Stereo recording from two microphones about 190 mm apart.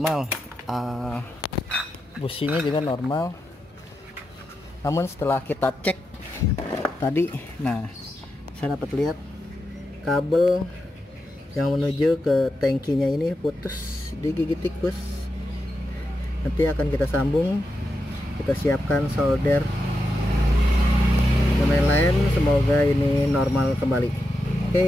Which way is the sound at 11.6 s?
Centre (ahead or behind).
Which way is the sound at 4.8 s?
15° left (ahead or behind).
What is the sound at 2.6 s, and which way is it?
Speech, 25° left (ahead or behind).